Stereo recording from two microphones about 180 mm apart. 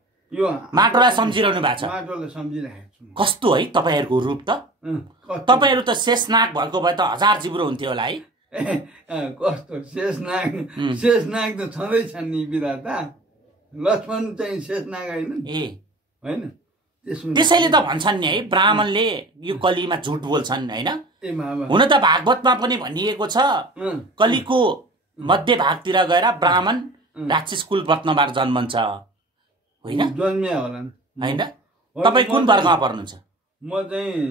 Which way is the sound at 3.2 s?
30° right (ahead or behind).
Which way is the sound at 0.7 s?
20° right (ahead or behind).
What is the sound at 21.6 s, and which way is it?
Speech, 25° right (ahead or behind).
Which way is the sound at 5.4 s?
25° right (ahead or behind).